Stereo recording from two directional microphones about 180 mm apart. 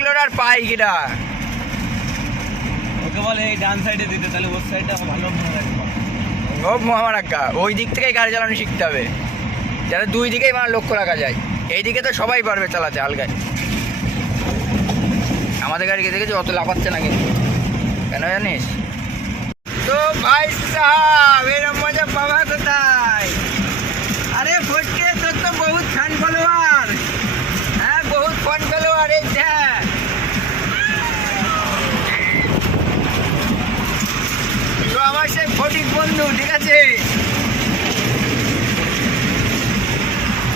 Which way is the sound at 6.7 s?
10° left (ahead or behind).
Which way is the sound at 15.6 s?
15° left (ahead or behind).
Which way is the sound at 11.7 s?
10° left (ahead or behind).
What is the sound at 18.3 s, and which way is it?
Speech, 10° left (ahead or behind).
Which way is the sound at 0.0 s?
10° left (ahead or behind).